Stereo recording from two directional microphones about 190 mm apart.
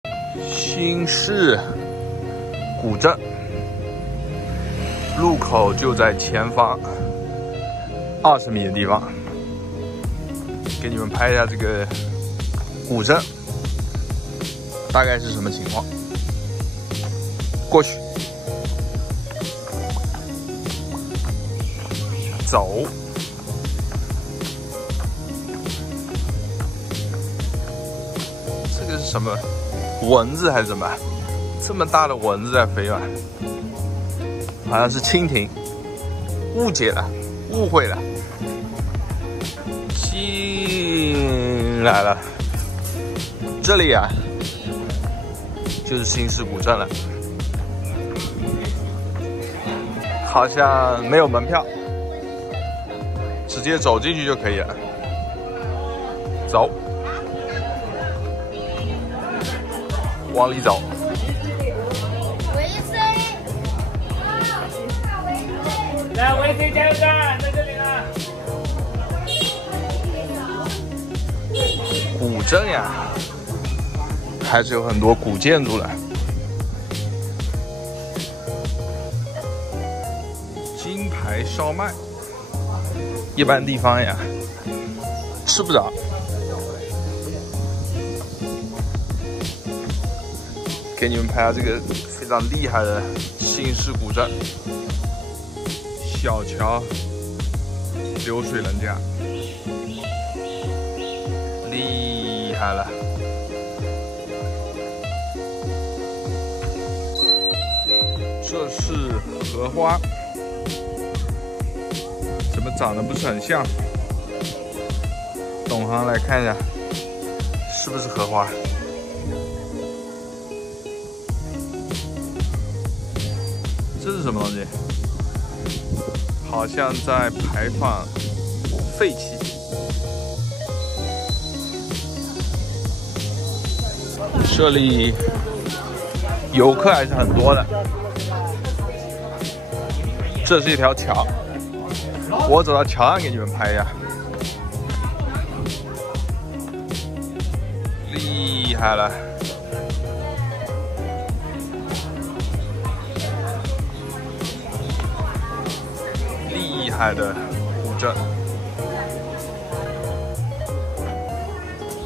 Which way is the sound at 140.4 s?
10° right (ahead or behind).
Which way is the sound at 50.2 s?
10° right (ahead or behind).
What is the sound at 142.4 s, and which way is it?
Speech, 15° right (ahead or behind).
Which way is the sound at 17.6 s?
20° right (ahead or behind).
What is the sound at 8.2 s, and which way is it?
Speech, 15° right (ahead or behind).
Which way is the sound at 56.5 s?
5° right (ahead or behind).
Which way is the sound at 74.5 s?
25° right (ahead or behind).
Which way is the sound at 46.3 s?
10° right (ahead or behind).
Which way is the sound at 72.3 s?
5° right (ahead or behind).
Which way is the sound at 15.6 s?
Centre (ahead or behind).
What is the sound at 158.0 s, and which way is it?
Speech, 5° right (ahead or behind).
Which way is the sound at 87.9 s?
Centre (ahead or behind).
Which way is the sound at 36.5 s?
15° right (ahead or behind).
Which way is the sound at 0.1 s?
5° right (ahead or behind).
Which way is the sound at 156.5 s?
5° right (ahead or behind).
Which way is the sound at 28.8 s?
5° right (ahead or behind).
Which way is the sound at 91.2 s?
10° right (ahead or behind).